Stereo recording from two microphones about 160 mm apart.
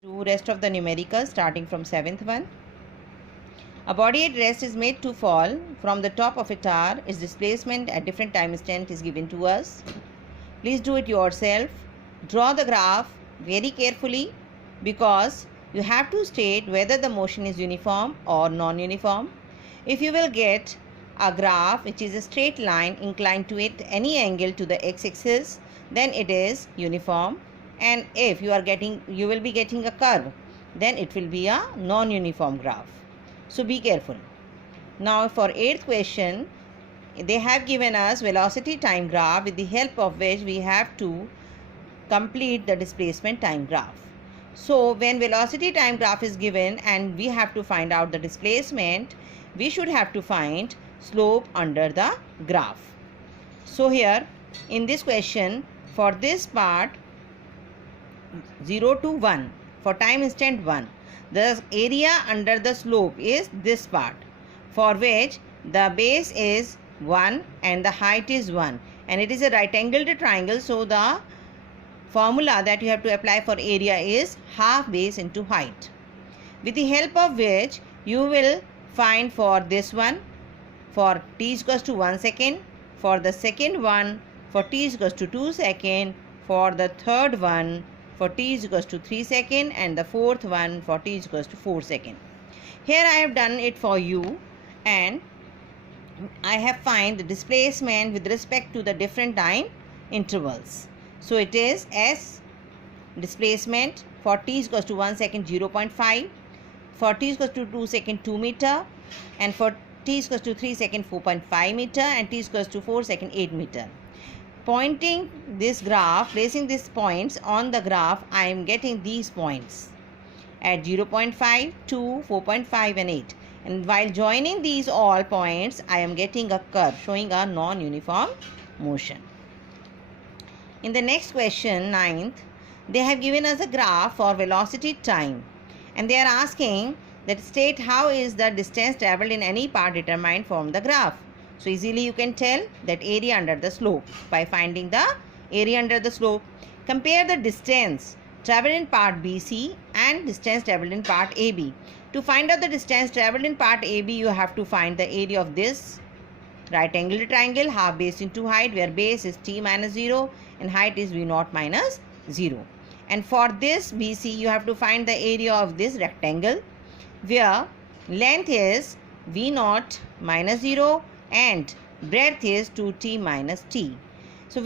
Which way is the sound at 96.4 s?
40° right (ahead or behind).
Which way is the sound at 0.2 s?
35° right (ahead or behind).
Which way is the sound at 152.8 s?
40° right (ahead or behind).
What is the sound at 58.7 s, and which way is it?
A woman's voice, 40° right (ahead or behind).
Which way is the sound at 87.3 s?
40° right (ahead or behind).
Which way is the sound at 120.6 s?
40° right (ahead or behind).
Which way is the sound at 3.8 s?
35° right (ahead or behind).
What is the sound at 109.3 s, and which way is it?
A woman's voice, 40° right (ahead or behind).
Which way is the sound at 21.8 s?
35° right (ahead or behind).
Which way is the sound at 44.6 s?
35° right (ahead or behind).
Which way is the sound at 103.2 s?
40° right (ahead or behind).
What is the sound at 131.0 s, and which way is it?
A woman's voice, 40° right (ahead or behind).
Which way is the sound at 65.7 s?
40° right (ahead or behind).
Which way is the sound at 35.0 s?
35° right (ahead or behind).